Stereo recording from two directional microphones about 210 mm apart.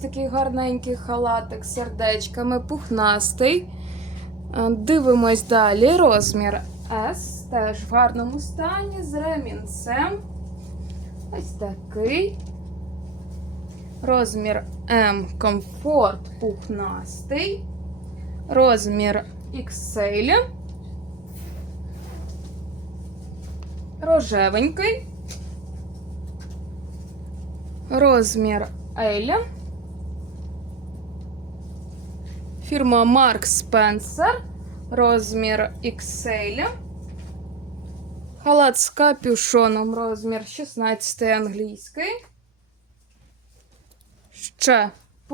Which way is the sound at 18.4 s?
50° right (ahead or behind).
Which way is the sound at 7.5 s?
35° right (ahead or behind).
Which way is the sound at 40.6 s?
40° right (ahead or behind).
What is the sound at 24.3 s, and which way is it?
A woman's voice, 55° right (ahead or behind).